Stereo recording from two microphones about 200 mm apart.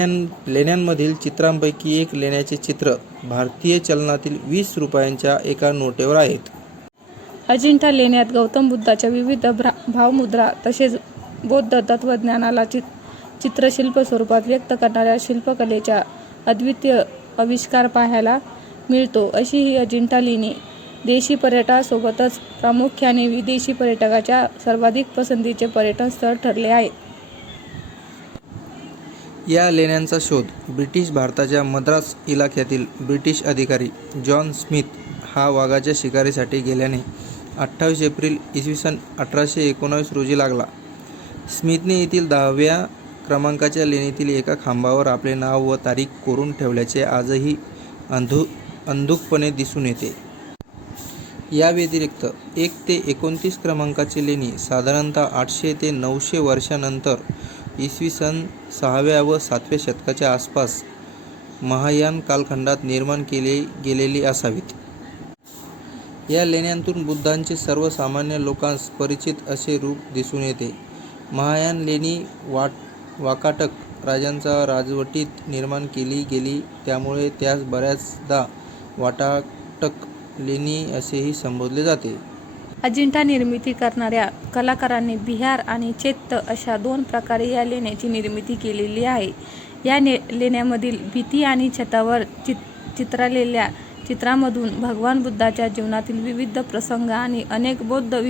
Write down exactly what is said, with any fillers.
लेण्यांमधील चित्रांपैकी एक लेण्याचे चित्र भारतीय चलनातील वीस रुपयांच्या एका नोटेवर आहेत. अजिंठा लेण्यात गौतम बुद्धाच्या विविध भावमुद्रा तसेच बौद्ध तत्वज्ञानाला चित्रशिल्प स्वरूपात व्यक्त करणाऱ्या शिल्पकलेच्या अद्वितीय आविष्कार पाहायला मिळतो. अशी ही अजिंठा लेणी देशी पर्यटकासोबतच प्रामुख्याने विदेशी पर्यटकाच्या सर्वाधिक पसंतीचे पर्यटन स्थळ ठरले आहे. या लेण्यांचा शोध ब्रिटिश भारताच्या मद्रास इलाख्यातील ब्रिटिश अधिकारी जॉन स्मिथ हा वाघाच्या शिकारीसाठी गेल्याने अठ्ठावीस एप्रिल इसवी सन अठराशे एकोणावीस रोजी लागला. स्मिथने येथील दहाव्या क्रमांकाच्या लेणीतील एका खांबावर आपले नाव व तारीख कोरून ठेवल्याचे आजही अंधू अंधुकपणे दिसून येते. या व्यतिरिक्त एक ते एकोणतीस क्रमांकाची लेणी साधारणतः आठशे ते नऊशे वर्षानंतर इसवी सन सहाव्या व सातव्या शतकाच्या आसपास महायान कालखंडात निर्माण केली गेलेली असावीत. या लेण्यांतून बुद्धांचे सर्वसामान्य लोकांस परिचित असे रूप दिसून येते. महायान लेणी वाट वाकाटक राजांच्या राजवटीत निर्माण केली गेली, त्यामुळे त्यास बऱ्याचदा वाकाटक लेणी असेही संबोधले जाते. अजिंठा निर्मिती करणाऱ्या कलाकारांनी बिहार आणि चैत्य अशा दोन प्रकारे या लेण्याची निर्मिती केलेली आहे. या ने लेण्यामधील भिंती आणि छतावर चित चित्रालेल्या चित्रांमधून भगवान बुद्धाच्या जीवनातील विविध प्रसंग आणि अनेक बौद्ध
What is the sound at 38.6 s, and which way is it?
Speech, 40° right (ahead or behind).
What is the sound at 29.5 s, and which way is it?
Speech, 35° right (ahead or behind).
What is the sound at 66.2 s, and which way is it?
A man's voice, 25° right (ahead or behind).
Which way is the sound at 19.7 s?
30° right (ahead or behind).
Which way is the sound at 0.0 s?
45° right (ahead or behind).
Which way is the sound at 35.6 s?
40° right (ahead or behind).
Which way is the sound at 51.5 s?
30° right (ahead or behind).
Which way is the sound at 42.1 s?
35° right (ahead or behind).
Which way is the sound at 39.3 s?
40° right (ahead or behind).